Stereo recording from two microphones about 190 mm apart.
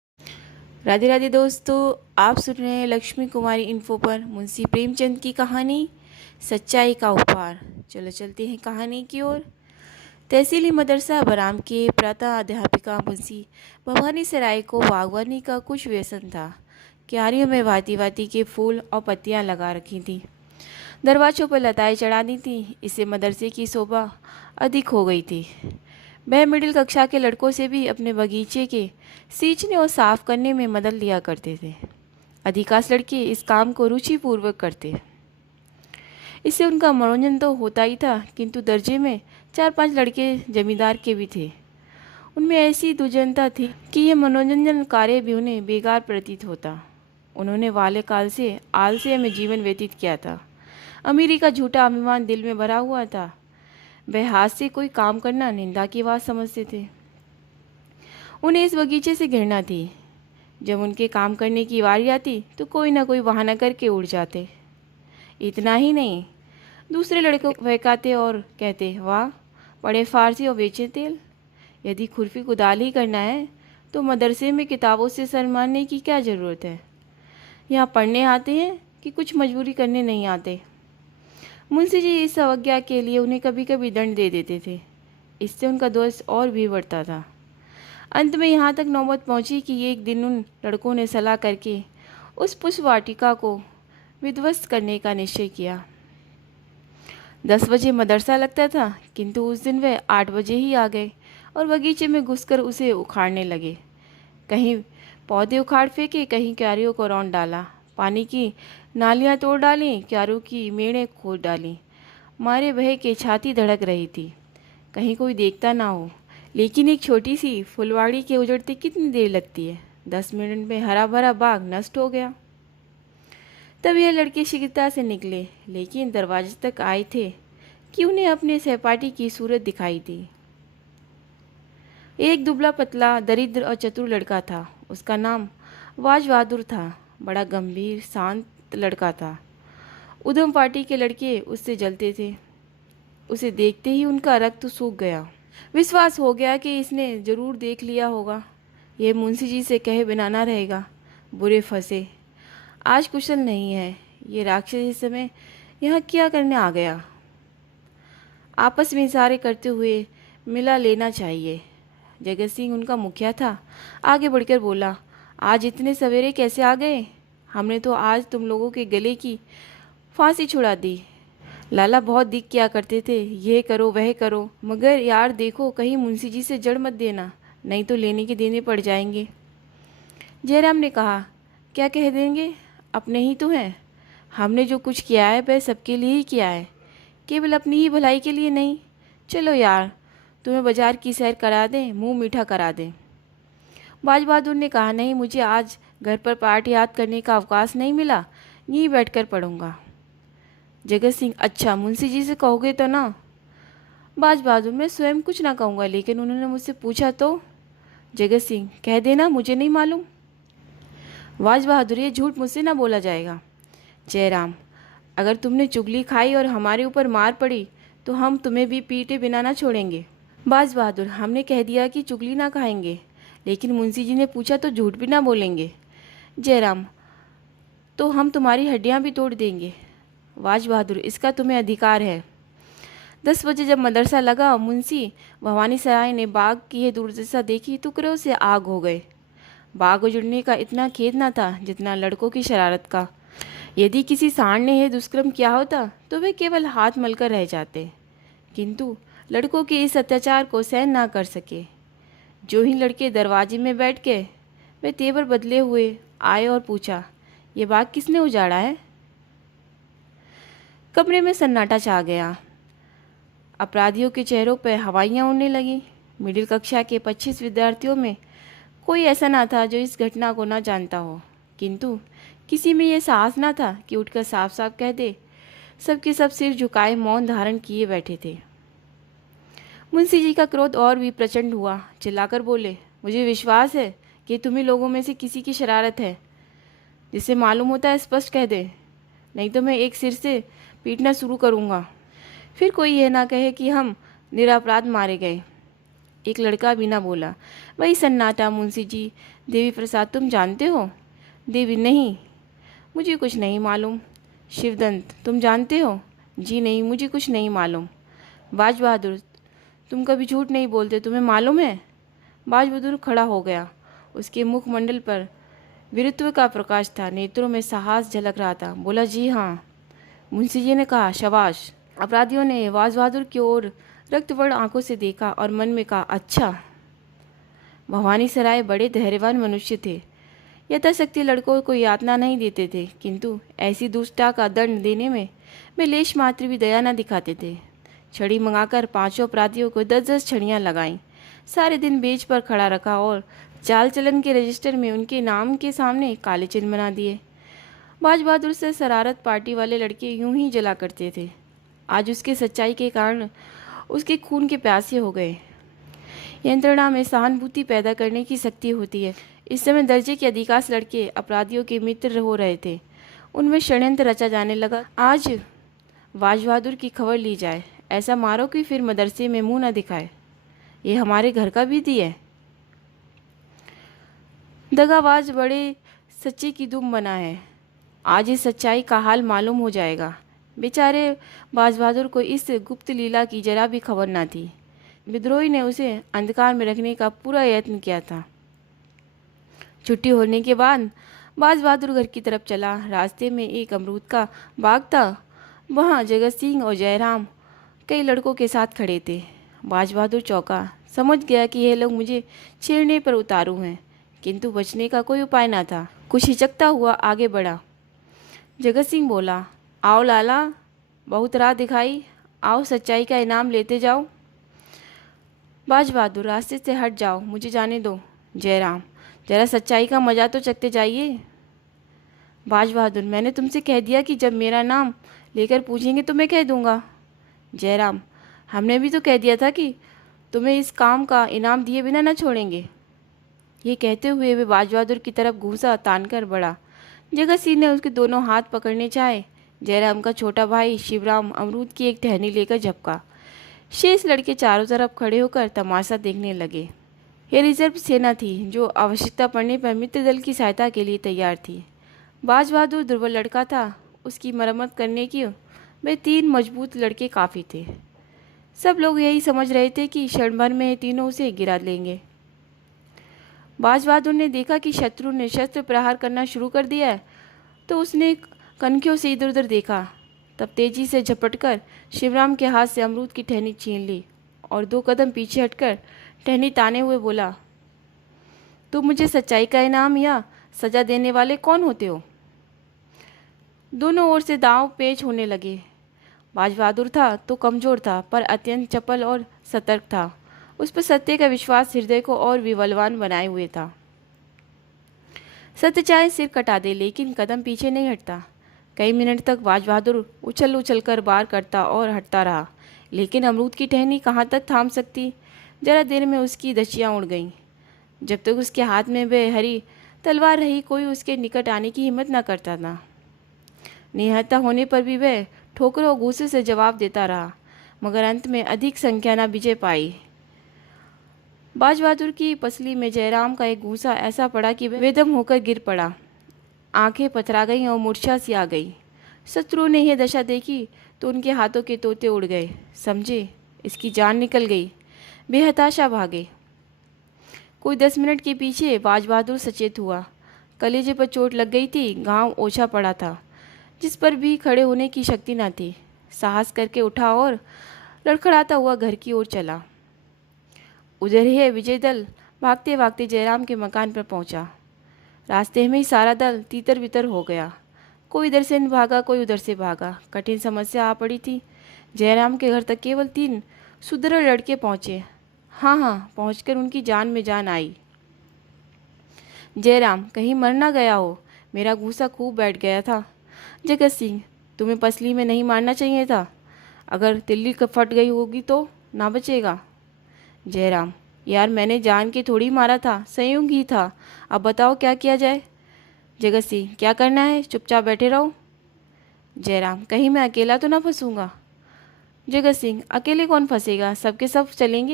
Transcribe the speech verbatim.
राधे राधे दोस्तों, आप सुन रहे हैं लक्ष्मी कुमारी इन्फो पर मुंशी प्रेमचंद की कहानी सच्चाई का उपहार। चलो चलते हैं कहानी की ओर। तहसीली मदरसा बराम के प्रातः अध्यापिका मुंशी भवानी सराय को बागवानी का कुछ व्यसन था। क्यारियों में भांति भांति के फूल और पत्तियां लगा रखी थी, दरवाज़ों पर लताएं चढ़ा दी थी। इससे मदरसे की शोभा अधिक हो गई थी। वह मिडिल कक्षा के लड़कों से भी अपने बगीचे के सींचने और साफ़ करने में मदद लिया करते थे। अधिकांश लड़के इस काम को रुचिपूर्वक करते। इससे उनका मनोरंजन तो होता ही था, किंतु दर्जे में चार पांच लड़के जमींदार के भी थे। उनमें ऐसी दुर्जनता थी कि यह मनोरंजन कार्य भी उन्हें बेकार प्रतीत होता। उन्होंने बाल्यकाल से आलस्य में जीवन व्यतीत किया था। अमीरी का झूठा अभिमान दिल में भरा हुआ था। वह हाथ से कोई काम करना निंदा की बात समझते थे। उन्हें इस बगीचे से घृणा थी। जब उनके काम करने की बारी आती तो कोई ना कोई बहाना करके उड़ जाते। इतना ही नहीं, दूसरे लड़कों को बहकाते और कहते, वाह बड़े फारसी और बेचे तेल। यदि खुरपी कुदाल ही करना है तो मदरसे में किताबों से सर मारने की क्या ज़रूरत है। यहाँ पढ़ने आते हैं कि कुछ मजबूरी करने नहीं आते। मुंशी जी इस अवज्ञा के लिए उन्हें कभी कभी दंड दे देते थे। इससे उनका दोष और भी बढ़ता था। अंत में यहाँ तक नौबत पहुँची कि एक दिन उन लड़कों ने सलाह करके उस पुष्प वाटिका को विध्वस्त करने का निश्चय किया। दस बजे मदरसा लगता था, किंतु उस दिन वे आठ बजे ही आ गए और बगीचे में घुसकर उसे उखाड़ने लगे। कहीं पौधे उखाड़ फेंके, कहीं क्यारियों को रौंद डाला, पानी की नालियां तोड़ डालीं, क्यारों की मेड़ें खोद डालीं। मारे बहे के छाती धड़क रही थी, कहीं कोई देखता ना हो। लेकिन एक छोटी सी फुलवाड़ी के उजड़ते कितनी देर लगती है। दस मिनट में हरा भरा बाग नष्ट हो गया। तब यह लड़के शीघ्रता से निकले, लेकिन दरवाजे तक आए थे कि उन्हें अपने सहपाठी की सूरत दिखाई दी। एक दुबला पतला दरिद्र और चतुर लड़का था। उसका नाम वाज बहादुर था। बड़ा गंभीर शांत लड़का था। उधम पार्टी के लड़के उससे जलते थे। उसे देखते ही उनका रक्त सूख गया। विश्वास हो गया कि इसने ज़रूर देख लिया होगा। यह मुंशी जी से कहे बिना ना रहेगा। बुरे फंसे, आज कुशल नहीं है। ये राक्षस इस समय यहाँ क्या करने आ गया। आपस में इशारे करते हुए मिला लेना चाहिए। जगत सिंह उनका मुखिया था। आगे बढ़कर बोला, आज इतने सवेरे कैसे आ गए? हमने तो आज तुम लोगों के गले की फांसी छुड़ा दी। लाला बहुत दिक किया करते थे, यह करो वह करो, मगर यार देखो कहीं मुंशी जी से जड़ मत देना, नहीं तो लेने के देने पड़ जाएंगे। जयराम ने कहा, क्या कह देंगे, अपने ही तो हैं। हमने जो कुछ किया है वह सबके लिए ही किया है, केवल अपनी ही भलाई के लिए नहीं। चलो यार, तुम्हें बाजार की सैर करा दें, मुंह मीठा करा दें। बाज बहादुर ने कहा, नहीं, मुझे आज घर पर पाठ याद करने का अवकाश नहीं मिला, यहीं बैठकर पढ़ूंगा। जगत सिंह, अच्छा मुंशी जी से कहोगे तो ना? बाज बहादुर, मैं स्वयं कुछ ना कहूँगा, लेकिन उन्होंने मुझसे पूछा तो? जगत सिंह, कह देना मुझे नहीं मालूम। बाज बहादुर, ये झूठ मुझसे ना बोला जाएगा। जयराम, अगर तुमने चुगली खाई और हमारे ऊपर मार पड़ी तो हम तुम्हें भी पीटे बिना ना छोड़ेंगे। बाज बहादुर, हमने कह दिया कि चुगली ना खाएंगे, लेकिन मुंशी जी ने पूछा तो झूठ भी ना बोलेंगे। जयराम, तो हम तुम्हारी हड्डियां भी तोड़ देंगे। बाज बहादुर, इसका तुम्हें अधिकार है। दस बजे जब मदरसा लगा, मुंशी भवानी सराय ने बाग की यह दुर्दशा देखी, टुकड़ों से आग हो गए। बाग उजड़ने का इतना खेद न था जितना लड़कों की शरारत का। यदि किसी सांड ने यह दुष्कर्म किया होता तो वे केवल हाथ मलकर रह जाते, किंतु लड़कों के इस अत्याचार को सहन ना कर सके। जो ही लड़के दरवाजे में बैठ गए, वे तेवर बदले हुए आए और पूछा, ये बाग किसने उजाड़ा है? कमरे में सन्नाटा छा गया। अपराधियों के चेहरों पर हवाइयाँ उड़ने लगीं। मिडिल कक्षा के पच्चीस विद्यार्थियों में कोई ऐसा ना था जो इस घटना को ना जानता हो, किंतु किसी में यह साहस ना था कि उठकर साफ साफ कह दे। सबके सब सिर झुकाए मौन धारण किए बैठे थे। मुंशी जी का क्रोध और भी प्रचंड हुआ। चिल्लाकर बोले, मुझे विश्वास है कि तुम्ही लोगों में से किसी की शरारत है। जिसे मालूम होता है स्पष्ट कह दे, नहीं तो मैं एक सिर से पीटना शुरू करूँगा। फिर कोई यह ना कहे कि हम निरपराध मारे गए। एक लड़का भी ना बोला। वही सन्नाटा। मुंशी जी, देवी प्रसाद तुम जानते हो देवी, नहीं, मुझे कुछ नहीं मालूम। शिवदंत, तुम जानते हो? जी नहीं, मुझे कुछ नहीं मालूम। बाज बहादुर, तुम कभी झूठ नहीं बोलते, तुम्हें मालूम है? बाज बहादुर खड़ा हो गया। उसके मुखमंडल पर वीरत्व का प्रकाश था, नेत्रों में साहस झलक रहा था। बोला, जी हाँ। मुंशी जी ने कहा, शाबाश। अपराधियों ने बाज बहादुर की ओर रक्तवर्ण आंखों से देखा और मन में कहा, अच्छा। भवानी सराय बड़े धैर्यवान मनुष्य थे, यथाशक्ति लड़कों को यातना नहीं देते थे, किंतु ऐसी दुष्टता का दंड देने में वे लेश मात्र भी दया न दिखाते थे। छड़ी मंगाकर पांचों अपराधियों को दस दस छड़ियाँ लगाईं, सारे दिन बेंच पर खड़ा रखा और चाल चलन के रजिस्टर में उनके नाम के सामने काले चिन्ह बना दिए। बाज बहादुर से शरारत पार्टी वाले लड़के यूं ही जला करते थे। आज उसके सच्चाई के कारण उसके खून के प्यासे हो गए। यंत्रणा में सहानुभूति पैदा करने की शक्ति होती है। इस समय दर्जे के अधिकांश लड़के अपराधियों के मित्र हो रहे थे। उनमें षड्यंत्र रचा जाने लगा। आज बाज बहादुर की खबर ली जाए, ऐसा मारो कि फिर मदरसे में मुंह न दिखाए। ये हमारे घर का विधि है। दगाबाज बड़े सच्चे की दुम बना है। आज इस सच्चाई का हाल मालूम हो जाएगा। बेचारे बाज बहादुर को इस गुप्त लीला की जरा भी खबर न थी। विद्रोही ने उसे अंधकार में रखने का पूरा यत्न किया था। छुट्टी होने के बाद बाज बहादुर घर की तरफ चला। रास्ते में एक अमरूद का बाग था। वहाँ जगत सिंह और जयराम कई लड़कों के साथ खड़े थे। बाज बहादुर चौंका, समझ गया कि यह लोग मुझे छेड़ने पर उतारू हैं, किंतु बचने का कोई उपाय न था। कुछ हिचकता हुआ आगे बढ़ा। जगत सिंह बोला, आओ लाला, बहुत राह दिखाई, आओ सच्चाई का इनाम लेते जाओ। बाज बहादुर, रास्ते से हट जाओ, मुझे जाने दो। जयराम, जरा सच्चाई का मजा तो चखते जाइए। बाज बहादुर, मैंने तुमसे कह दिया कि जब मेरा नाम लेकर पूछेंगे तो मैं कह दूंगा। जयराम, हमने भी तो कह दिया था कि तुम्हें इस काम का इनाम दिए बिना न छोड़ेंगे। ये कहते हुए वे बाज बहादुर की तरफ घूंसा तानकर बढ़ा। जगत सिंह ने उसके दोनों हाथ पकड़ने चाहे। जयराम का छोटा भाई शिवराम अमरूद की एक टहनी लेकर झपका। शेष लड़के चारों तरफ खड़े होकर तमाशा देखने लगे। यह रिजर्व सेना थी जो आवश्यकता पड़ने पर मित्र दल की सहायता के लिए तैयार थी। बाज बहादुर दुर्बल लड़का था। उसकी मरम्मत करने की वे तीन मजबूत लड़के काफ़ी थे। सब लोग यही समझ रहे थे कि क्षण भर में तीनों उसे गिरा लेंगे। बाज बहादुर ने देखा कि शत्रु ने शस्त्र प्रहार करना शुरू कर दिया है, तो उसने कनखियों से इधर उधर देखा। तब तेजी से झपटकर शिवराम के हाथ से अमरूद की टहनी छीन ली और दो कदम पीछे हटकर टहनी ताने हुए बोला, तुम मुझे सच्चाई का इनाम या सजा देने वाले कौन होते हो? दोनों ओर से दांव पेच होने लगे। बाज बहादुर था तो कमज़ोर था, पर अत्यंत चपल और सतर्क था। उस पर सत्य का विश्वास हृदय को और भी बलवान बनाए हुए था। सत्य चाहे सिर कटा दे, लेकिन कदम पीछे नहीं हटता। कई मिनट तक बाज बहादुर उछल उछल कर बार करता और हटता रहा, लेकिन अमरूद की टहनी कहाँ तक थाम सकती। जरा देर में उसकी दचियाँ उड़ गईं। जब तक उसके हाथ में वह हरी तलवार रही, कोई उसके निकट आने की हिम्मत न करता था। निहत्था होने पर भी वह ठोकरों और गुस्से से जवाब देता रहा, मगर अंत में अधिक संख्या न विजय पाई। बाज बहादुर की पसली में जयराम का एक घूंसा ऐसा पड़ा कि बेदम होकर गिर पड़ा। आंखें पथरा गईं और मूर्छा सी आ गई। शत्रुओं ने यह दशा देखी तो उनके हाथों के तोते उड़ गए। समझे इसकी जान निकल गई। बेहताशा भागे। कोई दस मिनट के पीछे बाज बहादुर सचेत हुआ। कलेजे पर चोट लग गई थी। घाव ओछा पड़ा था, जिस पर भी खड़े होने की शक्ति न थी। साहस करके उठा और लड़खड़ाता हुआ घर की ओर चला। उधर ही विजय दल भागते भागते जयराम के मकान पर पहुंचा। रास्ते में ही सारा दल तीतर बितर हो गया। कोई इधर से भागा, कोई उधर से भागा। कठिन समस्या आ पड़ी थी। जयराम के घर तक केवल तीन सुदृढ़ लड़के पहुंचे। हाँ हाँ पहुंचकर उनकी जान में जान आई। जयराम, कहीं मर ना गया हो? मेरा गुस्सा खूब बैठ गया था। जगत सिंह, तुम्हें पसली में नहीं मारना चाहिए था। अगर तिल्ली फट गई होगी तो ना बचेगा। जयराम, यार मैंने जान के थोड़ी मारा था, संयोग ही था। अब बताओ क्या किया जाए? जगत सिंह, क्या करना है? चुपचाप बैठे रहो। जयराम, कहीं मैं अकेला तो ना फंसूंगा? जगत सिंह, अकेले कौन फंसेगा? सबके सब चलेंगे।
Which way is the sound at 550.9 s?
55° right (ahead or behind).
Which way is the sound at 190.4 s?
50° right (ahead or behind).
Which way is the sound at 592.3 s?
60° right (ahead or behind).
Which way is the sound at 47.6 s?
55° right (ahead or behind).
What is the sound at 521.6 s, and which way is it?
Speech, 60° right (ahead or behind).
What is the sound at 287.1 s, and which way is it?
A woman's voice, 60° right (ahead or behind).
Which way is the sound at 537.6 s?
60° right (ahead or behind).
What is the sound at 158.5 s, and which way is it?
A woman's voice, 55° right (ahead or behind).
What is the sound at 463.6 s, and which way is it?
A woman's voice, 60° right (ahead or behind).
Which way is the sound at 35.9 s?
60° right (ahead or behind).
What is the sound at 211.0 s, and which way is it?
A woman's voice, 50° right (ahead or behind).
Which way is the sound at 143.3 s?
55° right (ahead or behind).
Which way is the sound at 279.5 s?
55° right (ahead or behind).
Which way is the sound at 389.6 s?
55° right (ahead or behind).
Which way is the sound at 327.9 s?
55° right (ahead or behind).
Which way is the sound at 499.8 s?
55° right (ahead or behind).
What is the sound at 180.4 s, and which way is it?
A woman's voice, 55° right (ahead or behind).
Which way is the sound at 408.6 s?
60° right (ahead or behind).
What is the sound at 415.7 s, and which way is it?
A woman's voice, 60° right (ahead or behind).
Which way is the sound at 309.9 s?
55° right (ahead or behind).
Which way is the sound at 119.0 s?
55° right (ahead or behind).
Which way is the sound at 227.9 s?
55° right (ahead or behind).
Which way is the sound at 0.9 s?
40° right (ahead or behind).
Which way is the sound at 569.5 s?
60° right (ahead or behind).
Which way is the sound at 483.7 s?
55° right (ahead or behind).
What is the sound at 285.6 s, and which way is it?
A woman's voice, 60° right (ahead or behind).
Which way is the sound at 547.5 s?
60° right (ahead or behind).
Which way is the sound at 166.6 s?
55° right (ahead or behind).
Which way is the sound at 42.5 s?
60° right (ahead or behind).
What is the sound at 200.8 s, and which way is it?
A woman's voice, 60° right (ahead or behind).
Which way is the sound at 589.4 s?
60° right (ahead or behind).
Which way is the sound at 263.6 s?
60° right (ahead or behind).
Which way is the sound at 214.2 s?
55° right (ahead or behind).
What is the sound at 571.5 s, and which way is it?
A woman's voice, 55° right (ahead or behind).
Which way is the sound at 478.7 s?
55° right (ahead or behind).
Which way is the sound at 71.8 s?
55° right (ahead or behind).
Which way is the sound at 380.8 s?
55° right (ahead or behind).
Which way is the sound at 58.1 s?
60° right (ahead or behind).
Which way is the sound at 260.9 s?
55° right (ahead or behind).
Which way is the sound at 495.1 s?
60° right (ahead or behind).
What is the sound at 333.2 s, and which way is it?
Speech, 60° right (ahead or behind).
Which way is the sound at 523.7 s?
60° right (ahead or behind).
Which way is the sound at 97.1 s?
55° right (ahead or behind).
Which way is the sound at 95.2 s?
55° right (ahead or behind).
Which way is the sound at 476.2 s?
55° right (ahead or behind).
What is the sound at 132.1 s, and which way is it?
A woman's voice, 55° right (ahead or behind).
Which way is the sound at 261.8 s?
60° right (ahead or behind).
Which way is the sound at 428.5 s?
55° right (ahead or behind).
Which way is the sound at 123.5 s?
55° right (ahead or behind).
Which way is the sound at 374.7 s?
60° right (ahead or behind).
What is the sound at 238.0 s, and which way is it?
A woman's voice, 55° right (ahead or behind).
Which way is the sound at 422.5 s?
60° right (ahead or behind).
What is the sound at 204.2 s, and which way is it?
A woman's voice, 55° right (ahead or behind).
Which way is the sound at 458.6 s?
55° right (ahead or behind).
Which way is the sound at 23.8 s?
55° right (ahead or behind).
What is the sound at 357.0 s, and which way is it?
A woman's voice, 60° right (ahead or behind).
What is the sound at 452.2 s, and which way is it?
A woman's voice, 60° right (ahead or behind).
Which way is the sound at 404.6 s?
55° right (ahead or behind).